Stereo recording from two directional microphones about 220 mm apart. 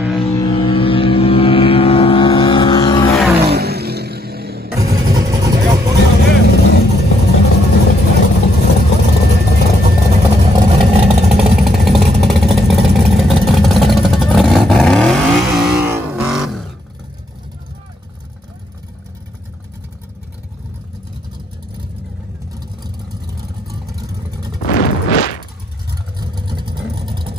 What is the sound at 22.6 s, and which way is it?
Vehicle, 20° right (ahead or behind).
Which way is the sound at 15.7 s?
5° right (ahead or behind).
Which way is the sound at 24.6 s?
40° left (ahead or behind).